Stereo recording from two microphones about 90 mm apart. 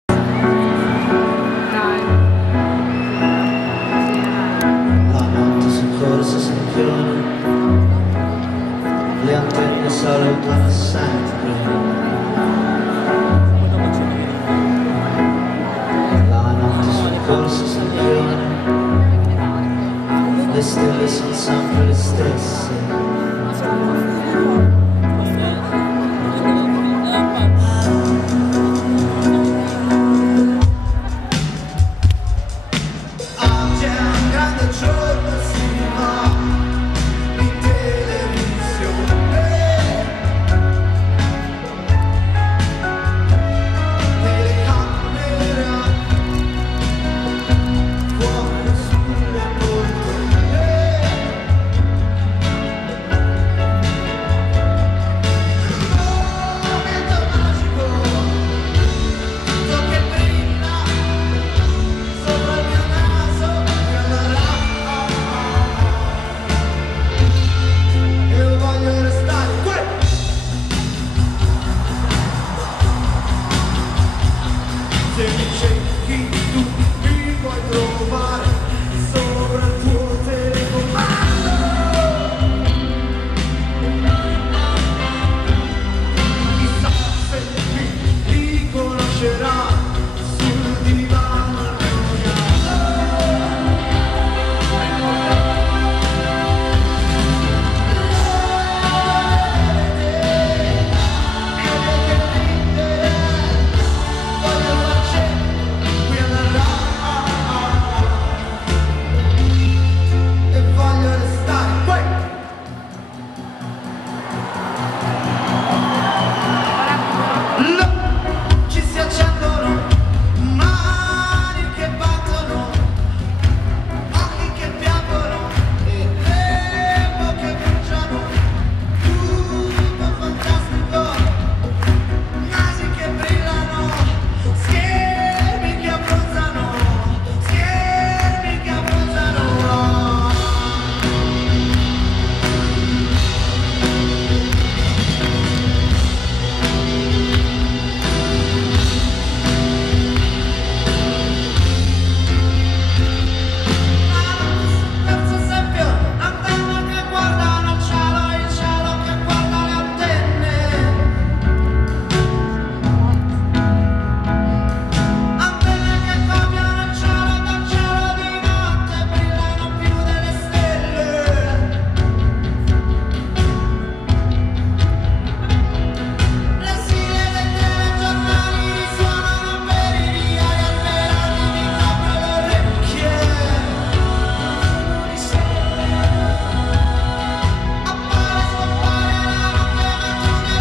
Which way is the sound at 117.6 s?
5° right (ahead or behind).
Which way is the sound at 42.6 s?
5° right (ahead or behind).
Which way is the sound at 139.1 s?
5° right (ahead or behind).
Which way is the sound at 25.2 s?
40° right (ahead or behind).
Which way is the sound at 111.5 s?
5° right (ahead or behind).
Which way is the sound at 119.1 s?
5° right (ahead or behind).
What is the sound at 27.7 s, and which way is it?
Music, 5° right (ahead or behind).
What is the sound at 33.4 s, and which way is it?
Music, 5° right (ahead or behind).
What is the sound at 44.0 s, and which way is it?
Music, 5° right (ahead or behind).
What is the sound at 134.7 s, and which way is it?
Music, centre (ahead or behind).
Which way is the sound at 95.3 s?
5° right (ahead or behind).